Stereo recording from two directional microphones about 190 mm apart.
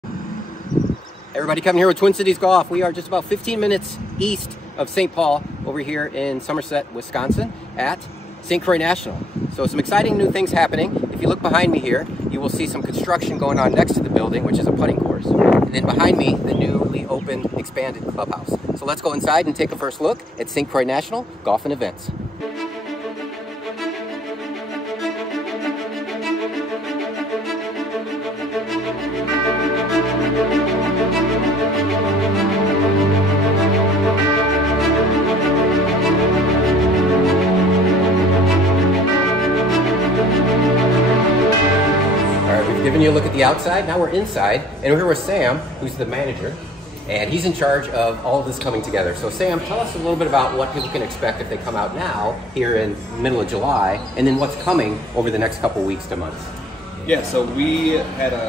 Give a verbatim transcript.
Everybody coming here with Twin Cities Golf. We are just about fifteen minutes east of Saint Paul over here in Somerset, Wisconsin at Saint Croix National. So some exciting new things happening. If you look behind me here, you will see some construction going on next to the building, which is a putting course. And then behind me, the newly opened, expanded clubhouse. So let's go inside and take a first look at Saint Croix National Golf and Events. Giving you a look at the outside. Now we're inside, and we're here with Sam, who's the manager, and he's in charge of all of this coming together. So Sam, tell us a little bit about what people can expect if they come out now, here in the middle of July, and then what's coming over the next couple weeks to months. Yeah, so we had a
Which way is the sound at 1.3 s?
Centre (ahead or behind).